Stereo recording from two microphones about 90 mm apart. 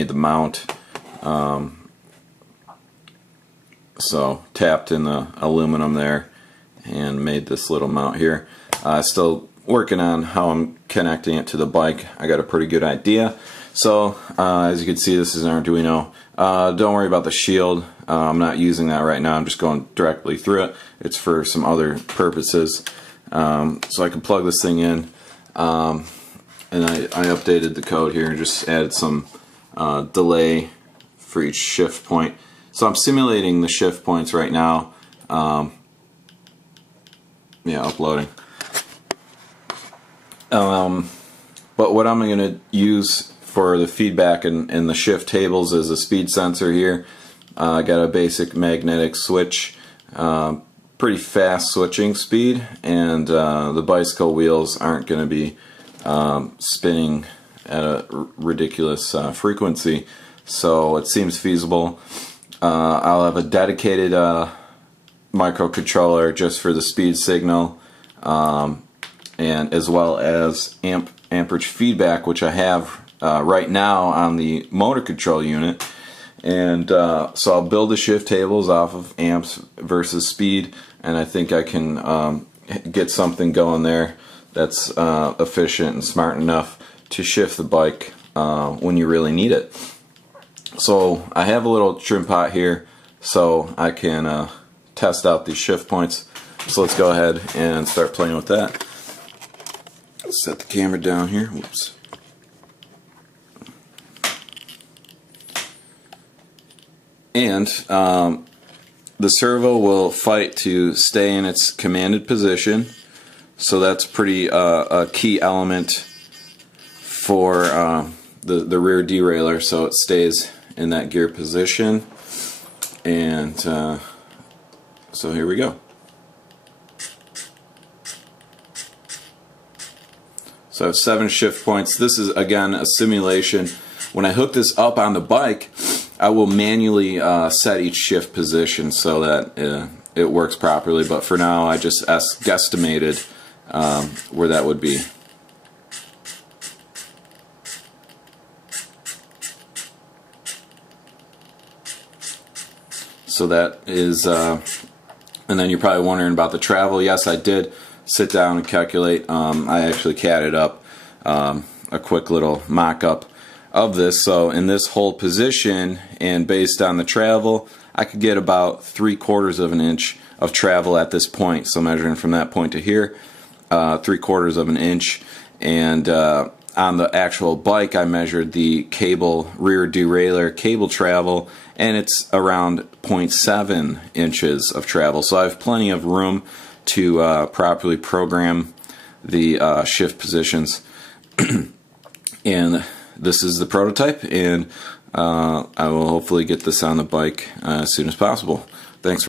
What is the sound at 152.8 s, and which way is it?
Speech, centre (ahead or behind).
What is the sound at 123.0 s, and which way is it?
Speech, 10° right (ahead or behind).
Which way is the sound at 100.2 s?
Centre (ahead or behind).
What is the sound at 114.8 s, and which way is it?
Speech, 5° right (ahead or behind).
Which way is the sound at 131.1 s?
15° right (ahead or behind).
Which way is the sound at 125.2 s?
10° right (ahead or behind).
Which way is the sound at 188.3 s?
10° right (ahead or behind).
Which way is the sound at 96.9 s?
20° right (ahead or behind).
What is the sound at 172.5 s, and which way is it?
Speech, centre (ahead or behind).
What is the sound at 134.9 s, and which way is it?
Speech, 15° right (ahead or behind).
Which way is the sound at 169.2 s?
15° right (ahead or behind).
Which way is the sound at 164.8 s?
5° left (ahead or behind).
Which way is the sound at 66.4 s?
Centre (ahead or behind).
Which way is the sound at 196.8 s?
10° right (ahead or behind).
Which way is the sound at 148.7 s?
Centre (ahead or behind).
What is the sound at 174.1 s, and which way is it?
Speech, 20° right (ahead or behind).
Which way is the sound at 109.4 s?
15° right (ahead or behind).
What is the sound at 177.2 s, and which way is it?
Speech, 5° left (ahead or behind).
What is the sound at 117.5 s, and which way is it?
Speech, 5° right (ahead or behind).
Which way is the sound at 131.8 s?
5° right (ahead or behind).